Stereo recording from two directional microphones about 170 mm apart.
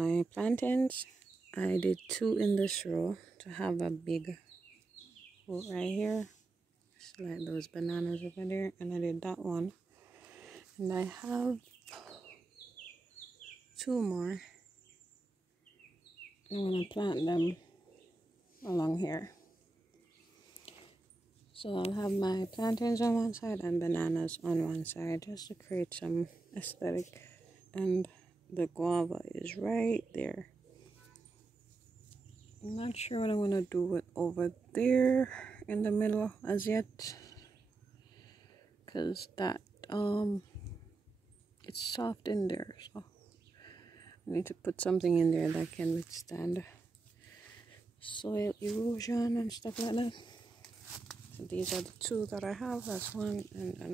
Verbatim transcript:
My plantains, I did two in this row to have a big root right here, just like those bananas over there, and I did that one, and I have two more. I'm gonna plant them along here. So I'll have my plantains on one side and bananas on one side, just to create some aesthetic. And the guava is right there. I'm not sure what I'm gonna do with over there in the middle as yet, because that um it's soft in there, so I need to put something in there that can withstand soil erosion and stuff like that. So these are the two that I have. That's one and, and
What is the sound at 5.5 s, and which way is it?
Speech, centre (ahead or behind).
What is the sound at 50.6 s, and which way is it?
Speech, 5° left (ahead or behind).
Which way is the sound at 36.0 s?
10° left (ahead or behind).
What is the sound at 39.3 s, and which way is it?
Speech, 25° left (ahead or behind).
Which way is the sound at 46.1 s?
20° left (ahead or behind).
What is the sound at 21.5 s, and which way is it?
Speech, 30° left (ahead or behind).